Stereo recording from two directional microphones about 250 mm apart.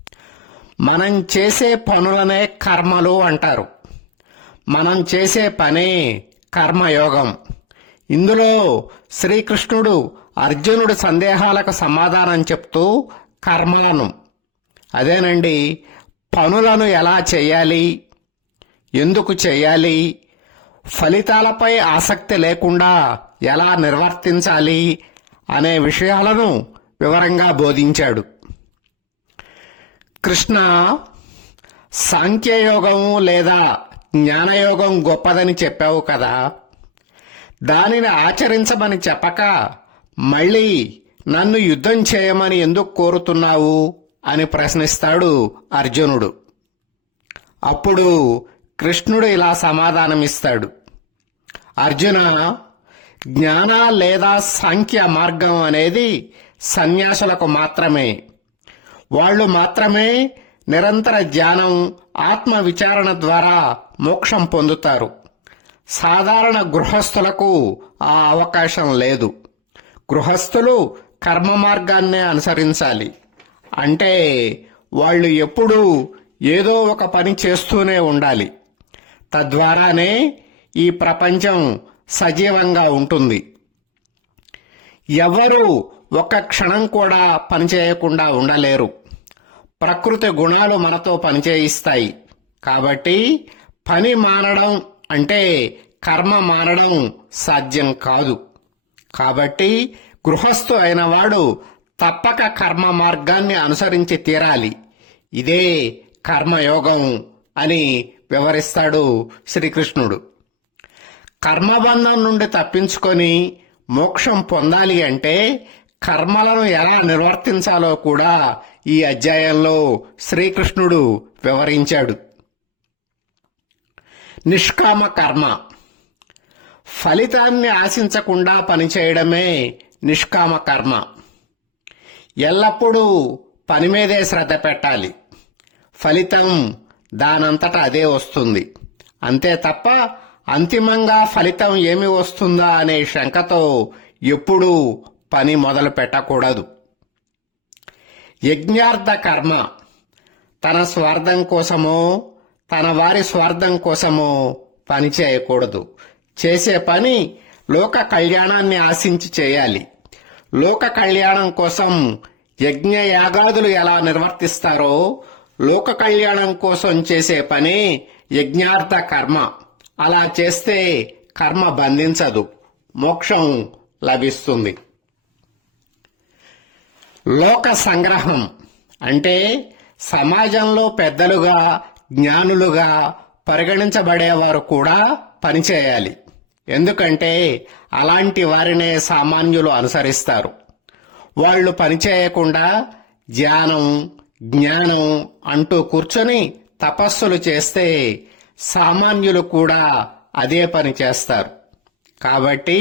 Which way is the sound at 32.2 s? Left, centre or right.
Left.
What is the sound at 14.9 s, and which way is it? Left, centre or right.
Speech, left.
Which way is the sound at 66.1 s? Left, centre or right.
Left.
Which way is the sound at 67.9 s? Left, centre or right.
Left.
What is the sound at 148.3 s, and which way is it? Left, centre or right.
Speech, left.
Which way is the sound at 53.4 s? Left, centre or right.
Left.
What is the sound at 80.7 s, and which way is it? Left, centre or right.
Speech, left.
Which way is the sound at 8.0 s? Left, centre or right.
Left.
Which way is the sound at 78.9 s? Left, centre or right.
Left.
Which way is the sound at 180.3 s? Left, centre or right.
Left.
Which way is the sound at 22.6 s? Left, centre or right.
Left.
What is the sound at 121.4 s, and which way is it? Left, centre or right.
A woman's voice, left.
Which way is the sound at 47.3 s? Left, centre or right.
Left.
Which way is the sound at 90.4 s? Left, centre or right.
Left.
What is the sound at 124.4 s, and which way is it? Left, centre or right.
A woman's voice, left.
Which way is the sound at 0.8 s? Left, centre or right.
Left.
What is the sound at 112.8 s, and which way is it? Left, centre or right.
A woman's voice, left.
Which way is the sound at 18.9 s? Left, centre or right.
Left.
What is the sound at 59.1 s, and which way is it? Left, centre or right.
Speech, left.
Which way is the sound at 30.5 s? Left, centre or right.
Left.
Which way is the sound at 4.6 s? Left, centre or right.
Left.